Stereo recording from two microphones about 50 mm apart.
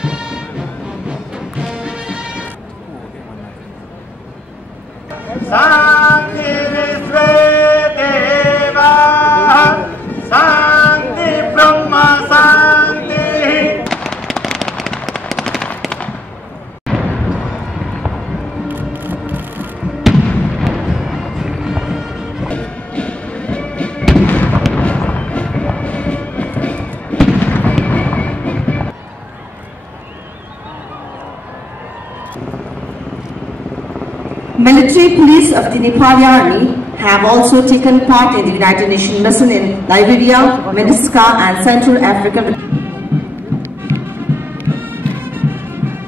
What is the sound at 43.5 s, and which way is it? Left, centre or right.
Music, right.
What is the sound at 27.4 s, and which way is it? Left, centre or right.
Fireworks, left.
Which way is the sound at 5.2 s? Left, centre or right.
Left.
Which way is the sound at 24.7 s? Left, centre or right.
Left.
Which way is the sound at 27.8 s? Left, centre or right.
Left.